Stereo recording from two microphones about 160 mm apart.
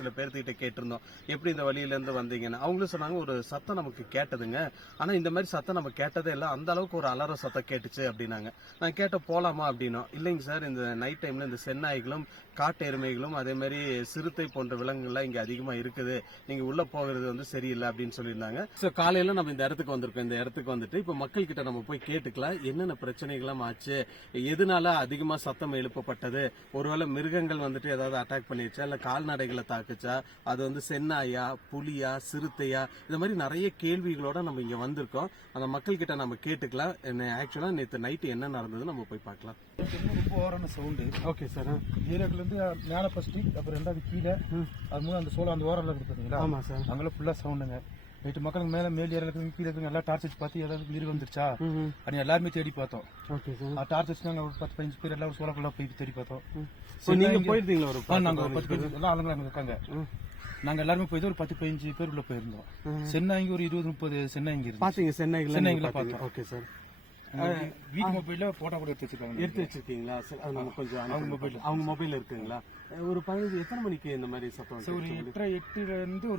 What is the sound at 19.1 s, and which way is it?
A man's voice, 35° left (ahead or behind).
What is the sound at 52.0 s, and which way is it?
A man's voice, 25° left (ahead or behind).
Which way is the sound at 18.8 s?
35° left (ahead or behind).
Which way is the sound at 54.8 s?
25° left (ahead or behind).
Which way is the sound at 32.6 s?
30° left (ahead or behind).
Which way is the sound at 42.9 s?
30° left (ahead or behind).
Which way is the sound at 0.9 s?
20° left (ahead or behind).